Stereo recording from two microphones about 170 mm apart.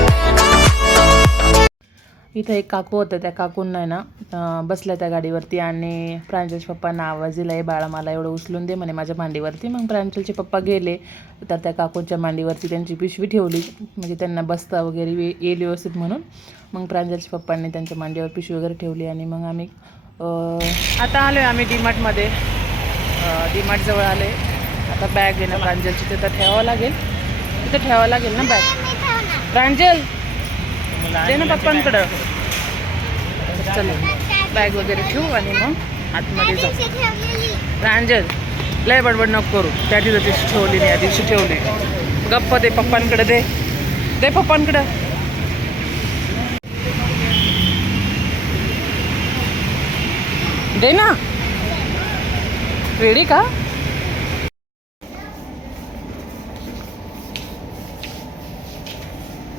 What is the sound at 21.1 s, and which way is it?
Speech, 5° left (ahead or behind).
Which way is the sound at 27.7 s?
20° left (ahead or behind).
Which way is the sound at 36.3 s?
40° left (ahead or behind).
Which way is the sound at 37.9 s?
5° left (ahead or behind).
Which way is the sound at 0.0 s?
Centre (ahead or behind).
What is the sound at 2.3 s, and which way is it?
Speech, 10° right (ahead or behind).